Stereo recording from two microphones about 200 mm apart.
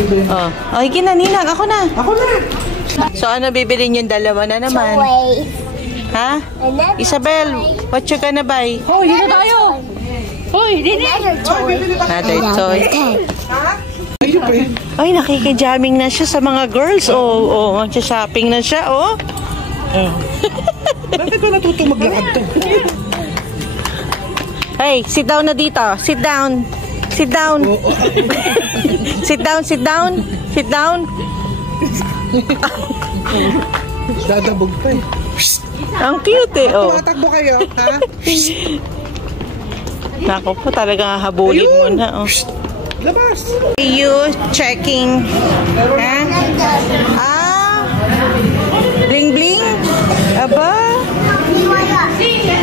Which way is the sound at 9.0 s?
50° right (ahead or behind).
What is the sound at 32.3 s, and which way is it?
Speech, 55° right (ahead or behind).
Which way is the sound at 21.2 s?
30° right (ahead or behind).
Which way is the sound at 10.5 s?
35° right (ahead or behind).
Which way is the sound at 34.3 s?
55° right (ahead or behind).